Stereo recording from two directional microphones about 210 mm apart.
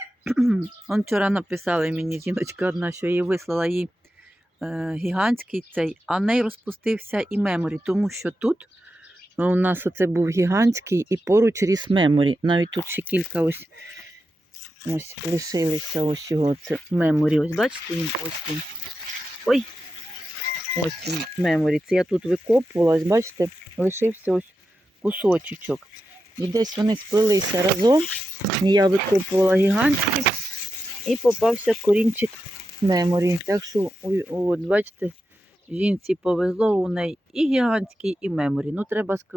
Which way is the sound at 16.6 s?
5° right (ahead or behind).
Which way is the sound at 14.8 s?
10° right (ahead or behind).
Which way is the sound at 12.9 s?
10° right (ahead or behind).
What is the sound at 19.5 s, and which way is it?
Speech, centre (ahead or behind).